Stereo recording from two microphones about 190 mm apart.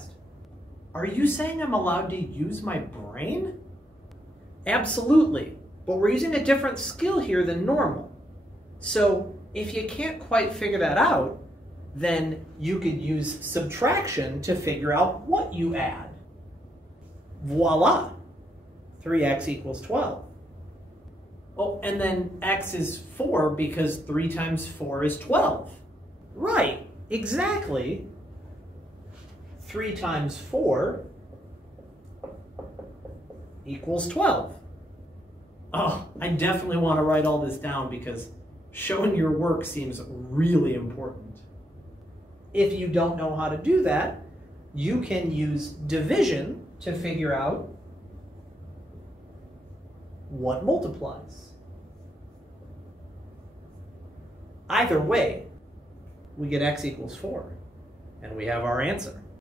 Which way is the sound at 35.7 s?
10° left (ahead or behind).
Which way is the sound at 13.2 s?
10° right (ahead or behind).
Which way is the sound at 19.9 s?
5° right (ahead or behind).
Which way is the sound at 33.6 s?
5° left (ahead or behind).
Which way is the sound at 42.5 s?
5° right (ahead or behind).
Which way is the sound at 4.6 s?
5° left (ahead or behind).